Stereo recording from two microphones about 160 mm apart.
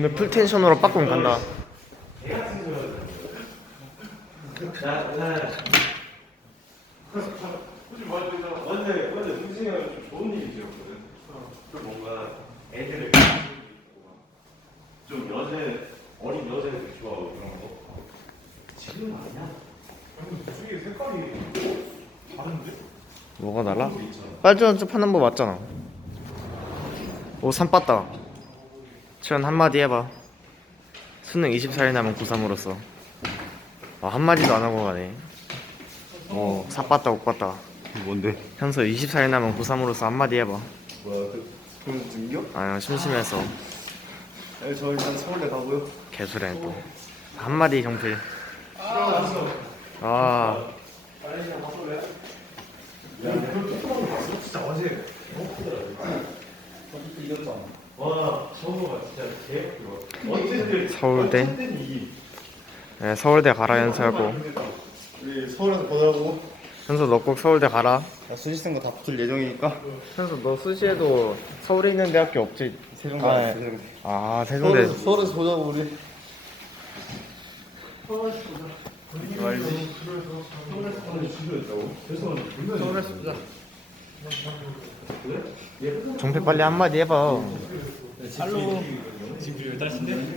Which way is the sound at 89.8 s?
50° right (ahead or behind).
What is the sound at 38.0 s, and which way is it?
Speech, 10° right (ahead or behind).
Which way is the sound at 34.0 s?
Centre (ahead or behind).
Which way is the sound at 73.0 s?
35° right (ahead or behind).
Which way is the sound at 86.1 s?
15° right (ahead or behind).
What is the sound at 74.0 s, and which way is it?
Speech, 5° right (ahead or behind).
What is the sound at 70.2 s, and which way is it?
Speech, 25° left (ahead or behind).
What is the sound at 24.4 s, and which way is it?
Speech, centre (ahead or behind).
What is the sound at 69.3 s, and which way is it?
Speech, 5° right (ahead or behind).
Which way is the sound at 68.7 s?
80° right.